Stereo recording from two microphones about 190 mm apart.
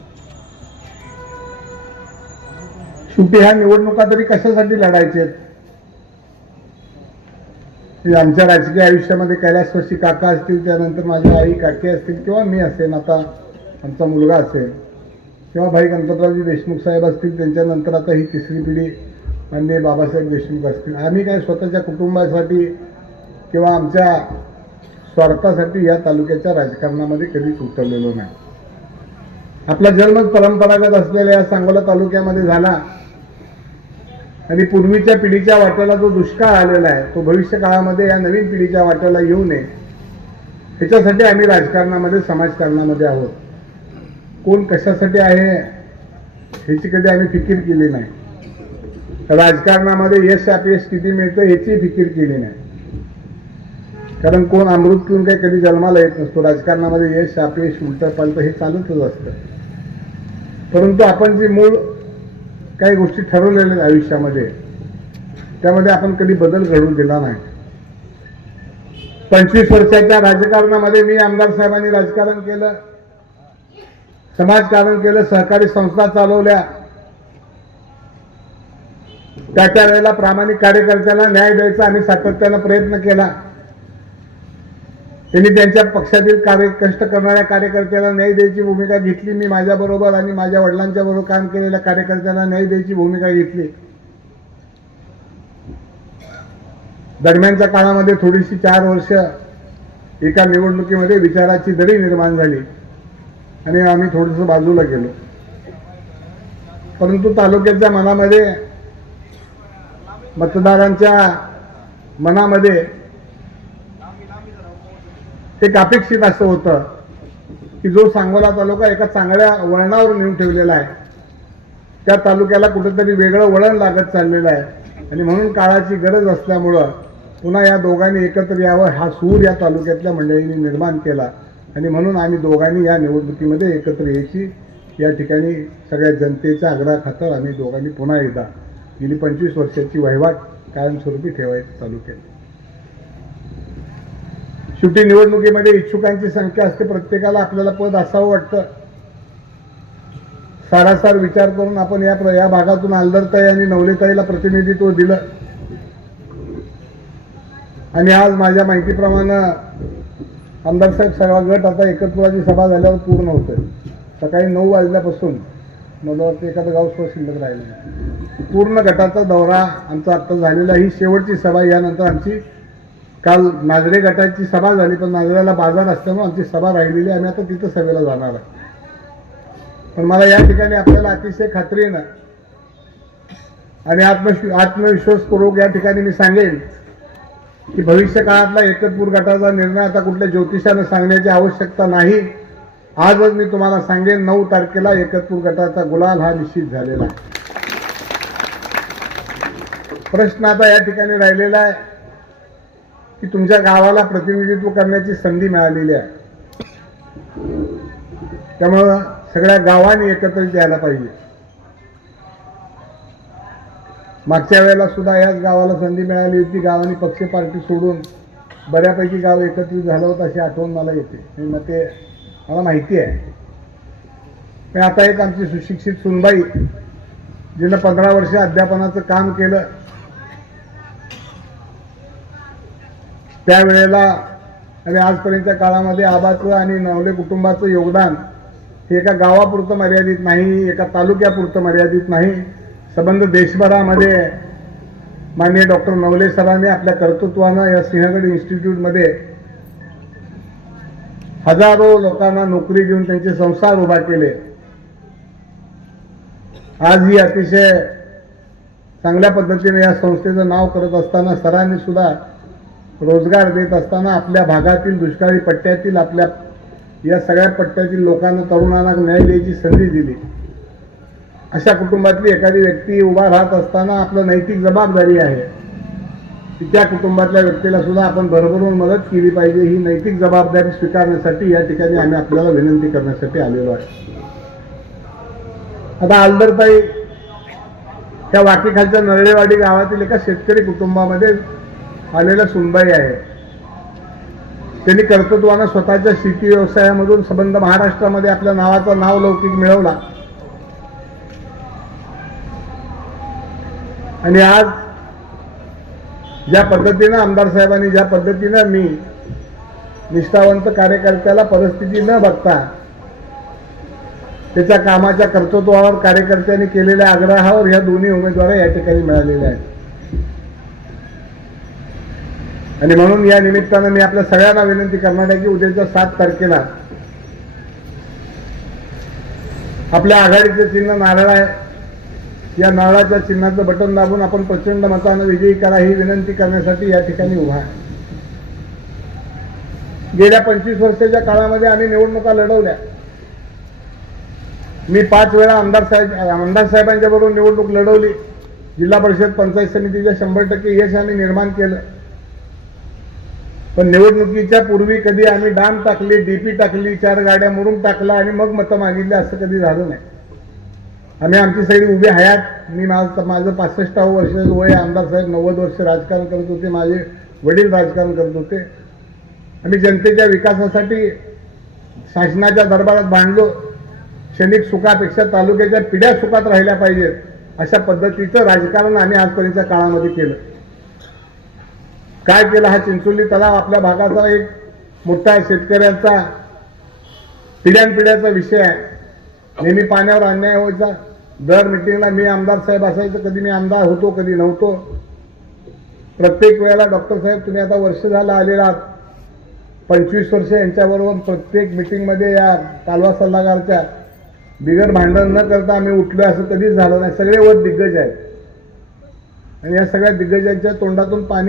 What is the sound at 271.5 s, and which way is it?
A man's voice, 35° right (ahead or behind).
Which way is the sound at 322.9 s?
45° right (ahead or behind).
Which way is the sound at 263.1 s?
40° right (ahead or behind).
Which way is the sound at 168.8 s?
35° right (ahead or behind).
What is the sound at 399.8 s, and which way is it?
A man's voice, 40° right (ahead or behind).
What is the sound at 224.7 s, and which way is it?
A man's voice, 35° right (ahead or behind).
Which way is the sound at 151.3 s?
40° right (ahead or behind).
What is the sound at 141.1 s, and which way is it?
A man's voice, 40° right (ahead or behind).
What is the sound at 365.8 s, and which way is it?
A man's voice, 40° right (ahead or behind).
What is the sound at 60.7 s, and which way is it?
A man's voice, 40° right (ahead or behind).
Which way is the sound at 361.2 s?
45° right (ahead or behind).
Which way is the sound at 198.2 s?
65° left (ahead or behind).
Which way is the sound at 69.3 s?
40° right (ahead or behind).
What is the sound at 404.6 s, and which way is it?
A man's voice, 40° right (ahead or behind).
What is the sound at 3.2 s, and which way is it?
A man's voice, 45° right (ahead or behind).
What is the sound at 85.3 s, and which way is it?
A man's voice, 40° right (ahead or behind).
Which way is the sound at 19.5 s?
40° right (ahead or behind).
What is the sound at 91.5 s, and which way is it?
A man's voice, 40° right (ahead or behind).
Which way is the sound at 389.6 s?
40° right (ahead or behind).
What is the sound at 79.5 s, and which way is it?
A man's voice, 40° right (ahead or behind).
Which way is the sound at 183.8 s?
40° right (ahead or behind).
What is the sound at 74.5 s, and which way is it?
A man's voice, 40° right (ahead or behind).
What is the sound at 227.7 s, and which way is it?
A man's voice, 45° right (ahead or behind).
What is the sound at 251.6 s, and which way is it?
A man's voice, 40° right (ahead or behind).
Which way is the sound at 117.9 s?
35° right (ahead or behind).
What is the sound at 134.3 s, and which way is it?
Speech, 45° right (ahead or behind).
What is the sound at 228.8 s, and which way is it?
A man's voice, 40° right (ahead or behind).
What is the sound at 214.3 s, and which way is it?
A man's voice, 40° right (ahead or behind).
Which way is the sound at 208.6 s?
40° right (ahead or behind).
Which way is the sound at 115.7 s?
40° right (ahead or behind).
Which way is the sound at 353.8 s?
45° right (ahead or behind).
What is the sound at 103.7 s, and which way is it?
A man's voice, 35° right (ahead or behind).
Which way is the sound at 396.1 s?
45° right (ahead or behind).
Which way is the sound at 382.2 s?
45° right (ahead or behind).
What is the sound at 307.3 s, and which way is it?
A man's voice, 40° right (ahead or behind).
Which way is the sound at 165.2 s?
45° right (ahead or behind).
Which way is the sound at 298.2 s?
40° right (ahead or behind).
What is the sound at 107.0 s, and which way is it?
A man's voice, 40° right (ahead or behind).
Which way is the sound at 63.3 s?
40° right (ahead or behind).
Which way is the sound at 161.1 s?
40° right (ahead or behind).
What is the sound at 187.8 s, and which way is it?
A man's voice, 40° right (ahead or behind).